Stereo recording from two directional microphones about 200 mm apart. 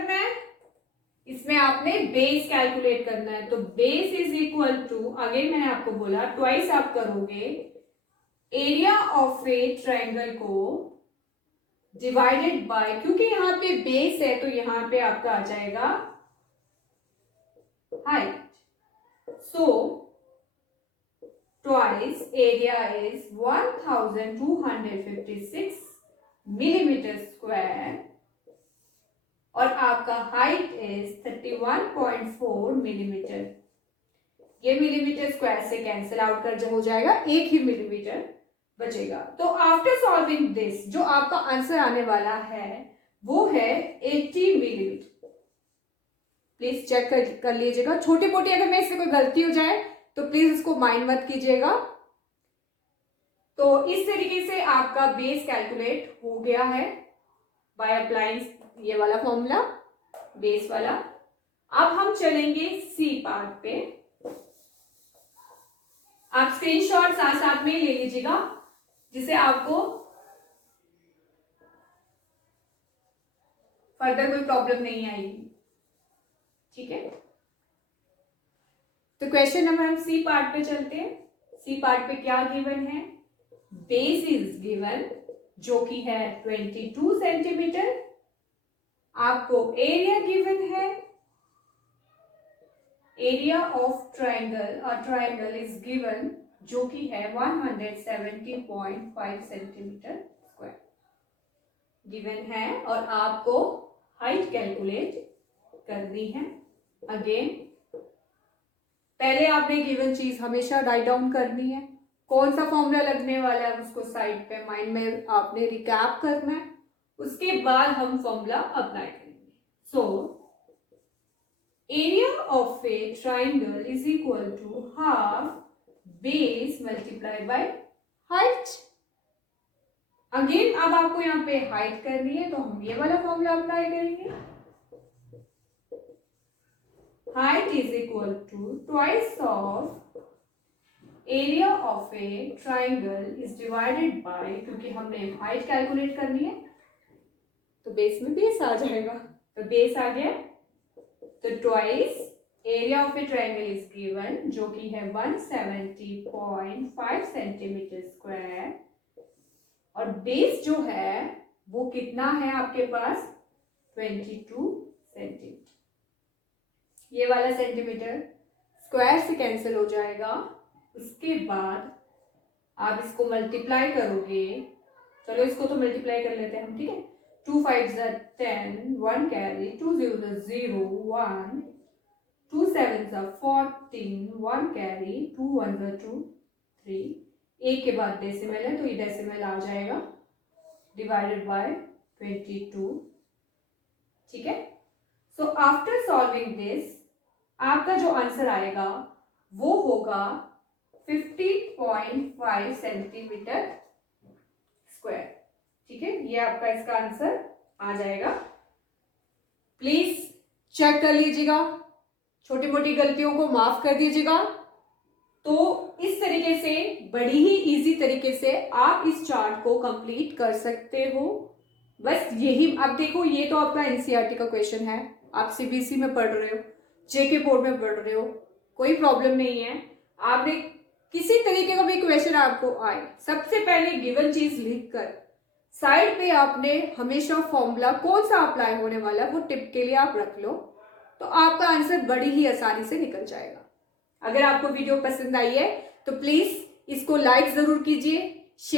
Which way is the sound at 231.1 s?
15° left (ahead or behind).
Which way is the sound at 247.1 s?
15° left (ahead or behind).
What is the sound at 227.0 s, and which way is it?
A woman's voice, 15° left (ahead or behind).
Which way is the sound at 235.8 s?
15° left (ahead or behind).